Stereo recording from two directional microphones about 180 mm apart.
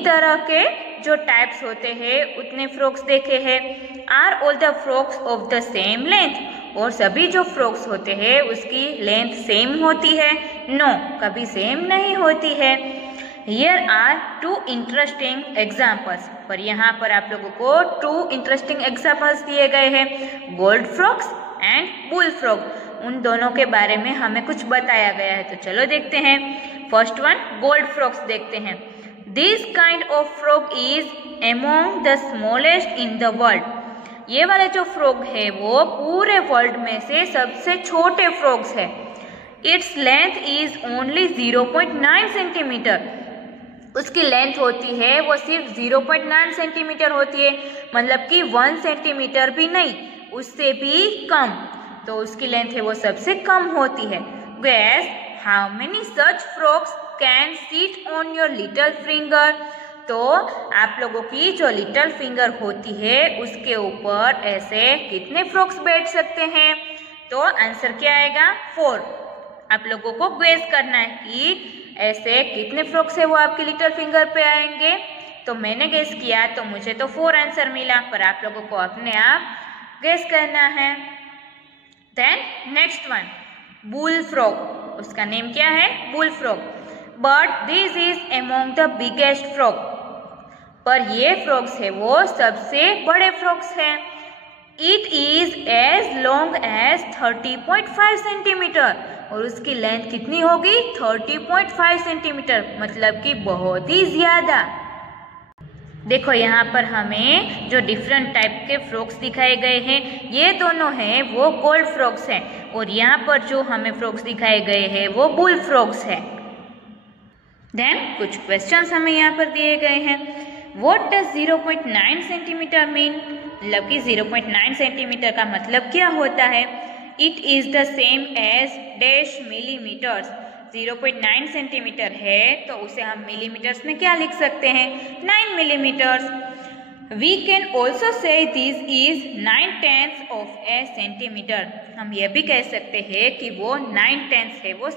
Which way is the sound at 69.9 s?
25° left (ahead or behind).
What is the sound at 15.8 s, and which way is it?
A woman's voice, 20° left (ahead or behind).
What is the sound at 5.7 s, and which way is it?
A woman's voice, 5° right (ahead or behind).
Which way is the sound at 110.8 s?
15° left (ahead or behind).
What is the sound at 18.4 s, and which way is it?
A woman's voice, 15° left (ahead or behind).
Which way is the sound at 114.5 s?
Centre (ahead or behind).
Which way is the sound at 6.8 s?
15° left (ahead or behind).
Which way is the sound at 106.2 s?
20° left (ahead or behind).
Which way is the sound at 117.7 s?
15° left (ahead or behind).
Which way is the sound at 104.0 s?
20° left (ahead or behind).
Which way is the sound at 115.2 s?
20° left (ahead or behind).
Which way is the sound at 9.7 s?
10° left (ahead or behind).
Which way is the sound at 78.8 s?
15° left (ahead or behind).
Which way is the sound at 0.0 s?
15° left (ahead or behind).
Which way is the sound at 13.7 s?
25° left (ahead or behind).